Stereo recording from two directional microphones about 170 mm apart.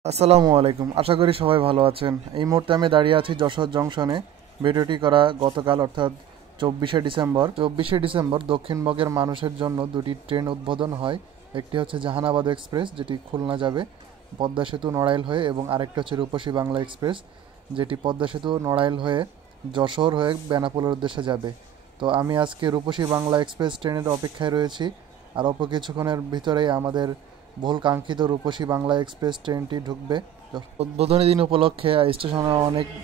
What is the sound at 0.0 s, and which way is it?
Speech, 40° right (ahead or behind).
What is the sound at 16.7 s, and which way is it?
Speech, 30° right (ahead or behind).